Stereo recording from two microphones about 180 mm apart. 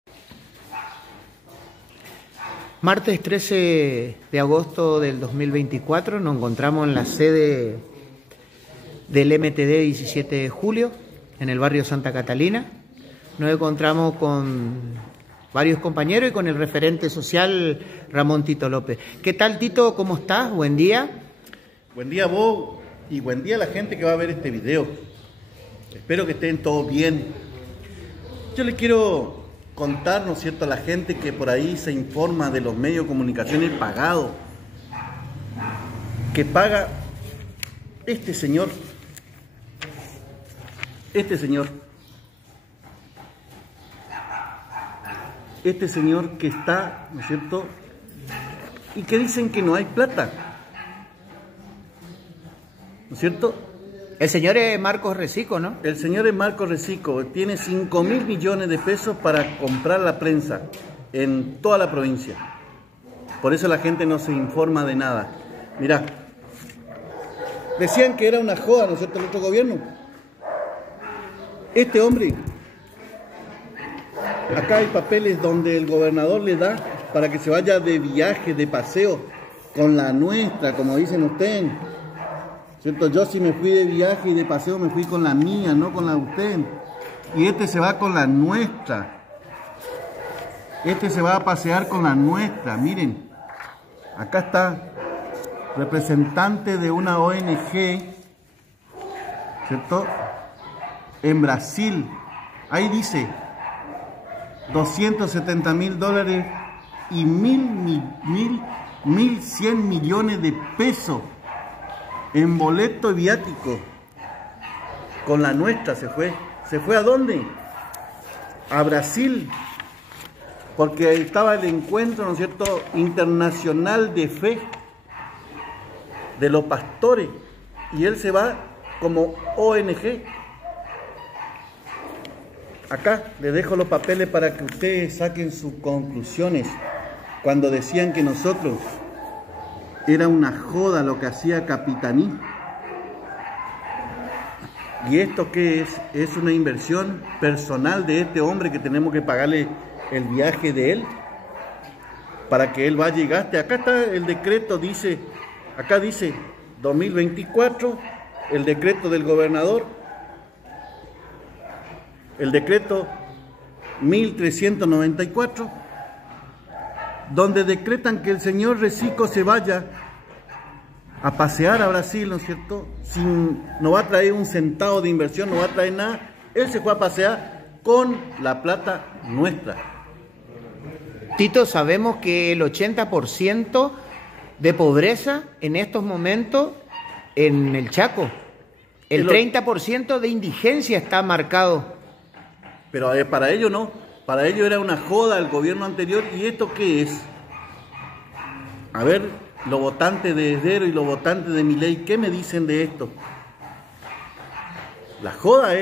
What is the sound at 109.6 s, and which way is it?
Speech, 10° right (ahead or behind).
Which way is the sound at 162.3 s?
5° right (ahead or behind).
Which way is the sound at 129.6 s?
10° right (ahead or behind).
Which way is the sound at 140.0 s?
5° right (ahead or behind).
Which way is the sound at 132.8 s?
5° right (ahead or behind).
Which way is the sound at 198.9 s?
5° right (ahead or behind).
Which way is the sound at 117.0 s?
15° right (ahead or behind).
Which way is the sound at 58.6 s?
5° right (ahead or behind).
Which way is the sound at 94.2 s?
15° right (ahead or behind).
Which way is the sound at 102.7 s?
5° right (ahead or behind).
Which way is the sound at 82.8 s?
30° right (ahead or behind).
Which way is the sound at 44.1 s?
60° right (ahead or behind).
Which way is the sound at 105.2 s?
5° right (ahead or behind).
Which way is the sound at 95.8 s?
15° right (ahead or behind).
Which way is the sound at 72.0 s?
10° left (ahead or behind).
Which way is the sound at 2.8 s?
5° right (ahead or behind).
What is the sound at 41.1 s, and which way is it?
A man's voice, 5° right (ahead or behind).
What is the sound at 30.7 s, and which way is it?
Speech, 10° left (ahead or behind).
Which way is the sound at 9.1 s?
5° right (ahead or behind).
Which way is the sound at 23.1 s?
5° right (ahead or behind).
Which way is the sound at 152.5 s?
Centre (ahead or behind).